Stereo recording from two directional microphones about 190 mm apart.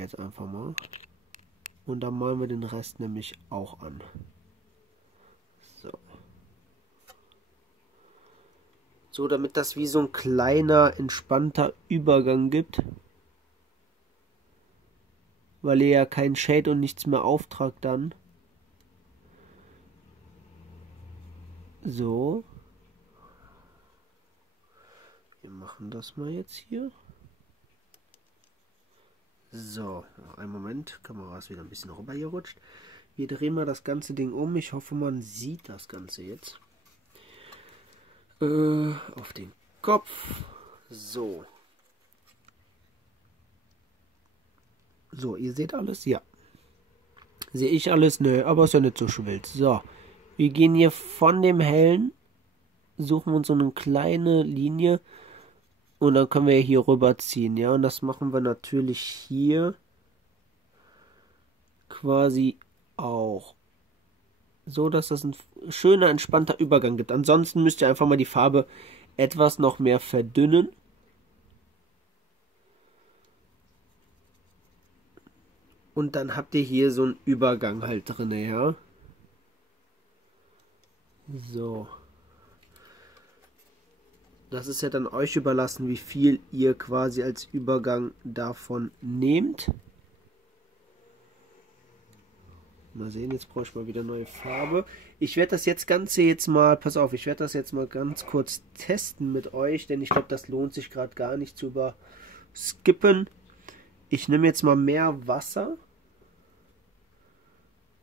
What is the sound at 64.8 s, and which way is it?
Speech, 30° right (ahead or behind).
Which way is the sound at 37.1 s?
30° right (ahead or behind).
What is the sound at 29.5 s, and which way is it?
Speech, 15° right (ahead or behind).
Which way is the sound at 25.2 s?
20° right (ahead or behind).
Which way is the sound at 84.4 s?
20° right (ahead or behind).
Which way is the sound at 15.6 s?
35° right (ahead or behind).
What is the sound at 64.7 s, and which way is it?
A man's voice, 30° right (ahead or behind).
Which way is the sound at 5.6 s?
35° right (ahead or behind).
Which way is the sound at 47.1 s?
20° right (ahead or behind).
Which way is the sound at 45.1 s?
20° right (ahead or behind).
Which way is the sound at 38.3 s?
25° right (ahead or behind).